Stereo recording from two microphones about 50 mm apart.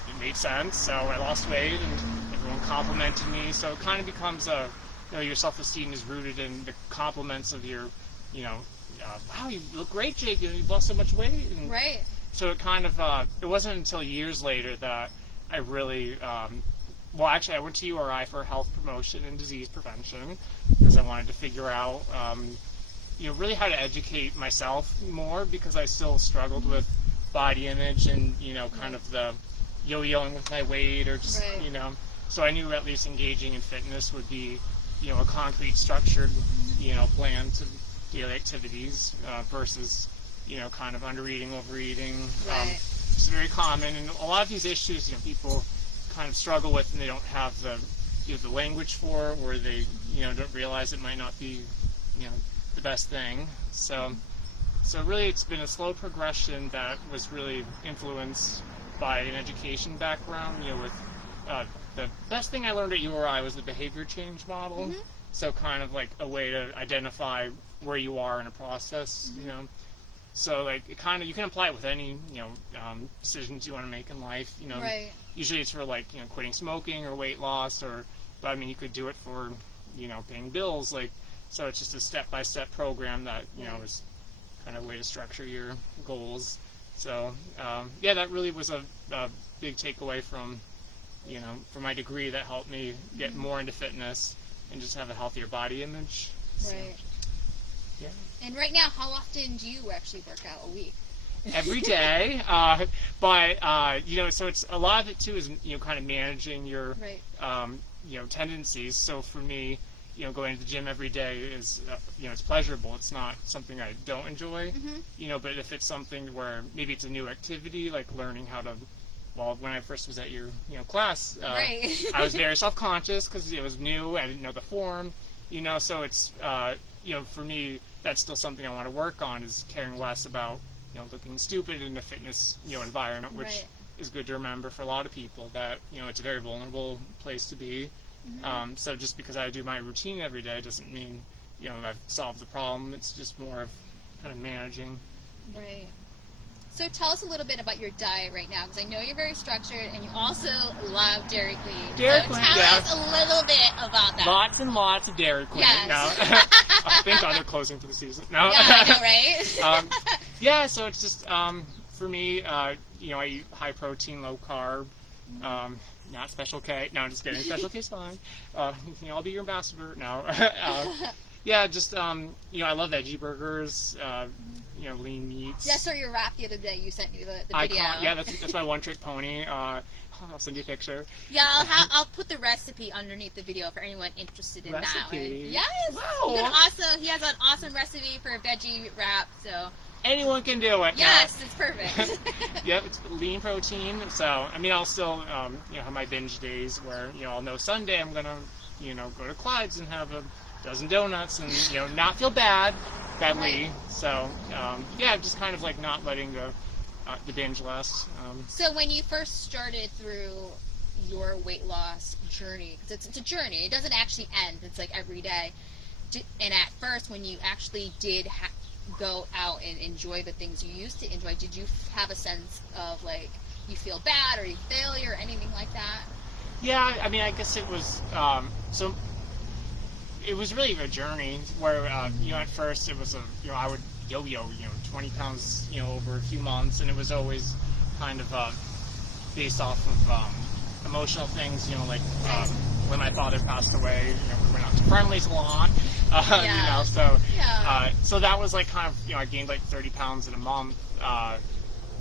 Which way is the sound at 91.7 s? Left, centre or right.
Centre.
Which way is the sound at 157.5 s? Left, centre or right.
Centre.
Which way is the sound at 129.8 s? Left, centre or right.
Centre.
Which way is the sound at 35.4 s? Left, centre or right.
Left.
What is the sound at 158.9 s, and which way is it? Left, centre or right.
A woman's voice, centre.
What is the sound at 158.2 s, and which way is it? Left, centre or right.
Speech, centre.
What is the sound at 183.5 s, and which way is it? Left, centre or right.
Speech, centre.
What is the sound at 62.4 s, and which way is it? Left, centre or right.
Speech, left.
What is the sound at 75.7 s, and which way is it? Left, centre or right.
Speech, centre.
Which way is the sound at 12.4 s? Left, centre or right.
Left.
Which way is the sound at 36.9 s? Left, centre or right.
Centre.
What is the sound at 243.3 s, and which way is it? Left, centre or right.
Speech, left.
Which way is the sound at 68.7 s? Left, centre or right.
Left.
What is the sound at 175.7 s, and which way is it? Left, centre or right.
Speech, centre.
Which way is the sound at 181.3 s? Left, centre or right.
Right.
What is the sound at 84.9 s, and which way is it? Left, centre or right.
A man's voice, centre.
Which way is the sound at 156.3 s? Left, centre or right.
Centre.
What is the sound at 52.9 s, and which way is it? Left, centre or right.
Speech, centre.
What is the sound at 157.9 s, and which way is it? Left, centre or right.
Speech, left.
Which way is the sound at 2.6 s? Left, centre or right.
Left.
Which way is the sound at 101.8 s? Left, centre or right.
Left.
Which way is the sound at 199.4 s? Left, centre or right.
Left.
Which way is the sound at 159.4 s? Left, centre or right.
Centre.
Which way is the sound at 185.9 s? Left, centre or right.
Centre.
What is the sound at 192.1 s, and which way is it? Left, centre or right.
A woman's voice, right.